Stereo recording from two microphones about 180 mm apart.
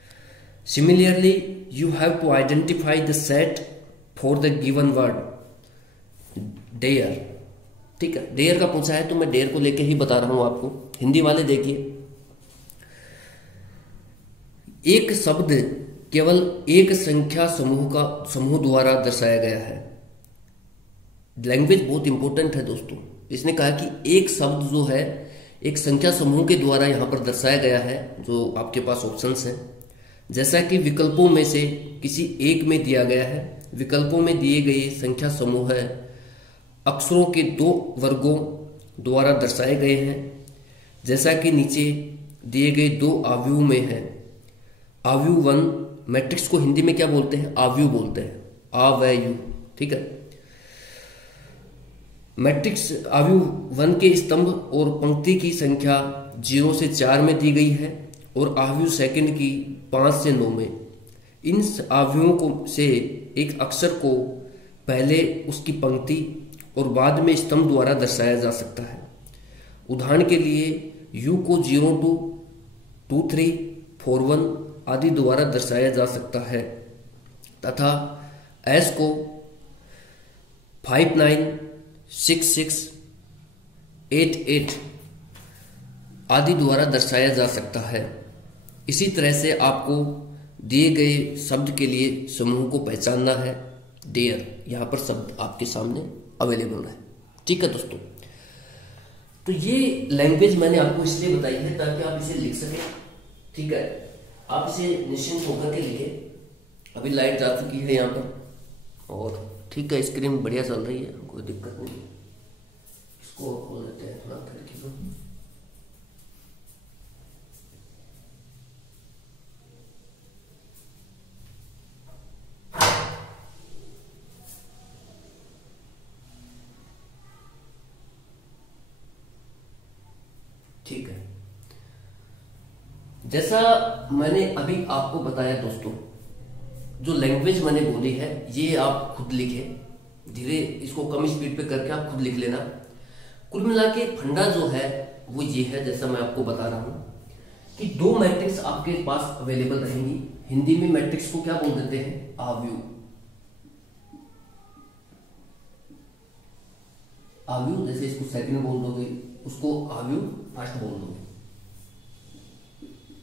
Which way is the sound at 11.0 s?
35° left (ahead or behind).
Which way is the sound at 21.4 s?
60° left (ahead or behind).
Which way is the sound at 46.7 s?
50° left (ahead or behind).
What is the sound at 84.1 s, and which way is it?
Speech, 55° left (ahead or behind).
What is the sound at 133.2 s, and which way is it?
A man's voice, 55° left (ahead or behind).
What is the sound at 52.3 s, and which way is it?
A man's voice, 65° left (ahead or behind).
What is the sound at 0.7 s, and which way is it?
Speech, 65° left (ahead or behind).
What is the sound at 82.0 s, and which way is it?
Speech, 50° left (ahead or behind).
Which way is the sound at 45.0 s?
65° left (ahead or behind).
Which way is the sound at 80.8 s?
60° left (ahead or behind).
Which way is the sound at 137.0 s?
5° left (ahead or behind).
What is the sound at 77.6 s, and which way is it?
Speech, 60° left (ahead or behind).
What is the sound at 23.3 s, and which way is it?
Speech, 50° left (ahead or behind).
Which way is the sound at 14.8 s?
60° left (ahead or behind).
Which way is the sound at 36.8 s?
65° left (ahead or behind).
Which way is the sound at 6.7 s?
40° left (ahead or behind).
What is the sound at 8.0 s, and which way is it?
Speech, 55° left (ahead or behind).